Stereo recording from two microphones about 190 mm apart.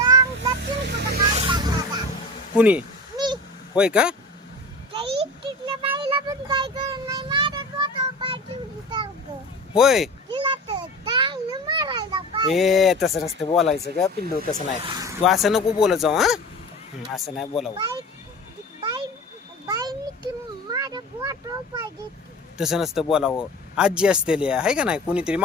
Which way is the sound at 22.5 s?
Centre (ahead or behind).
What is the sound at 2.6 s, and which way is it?
Speech, 5° right (ahead or behind).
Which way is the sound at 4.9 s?
30° right (ahead or behind).